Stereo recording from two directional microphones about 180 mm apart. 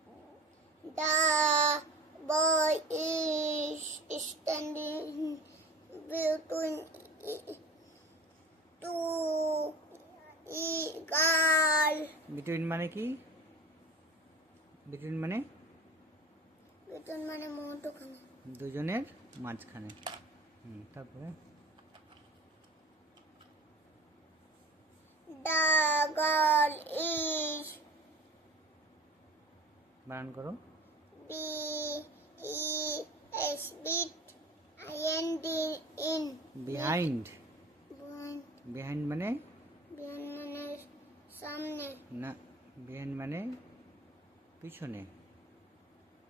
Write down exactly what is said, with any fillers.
The boy is standing between two eagles. Between মানে কি? Between মানে? Between মানে মধ্যখানে। দুজনের মাঝখানে। হুম তারপরে The girl is বানান করো B E S B I N D in behind behind behind মানে behind মানে সামনে না behind মানে পিছনে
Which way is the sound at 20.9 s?
15° right (ahead or behind).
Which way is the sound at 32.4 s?
10° right (ahead or behind).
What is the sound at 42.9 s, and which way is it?
Speech, 15° right (ahead or behind).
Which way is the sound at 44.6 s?
10° right (ahead or behind).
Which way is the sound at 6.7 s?
15° right (ahead or behind).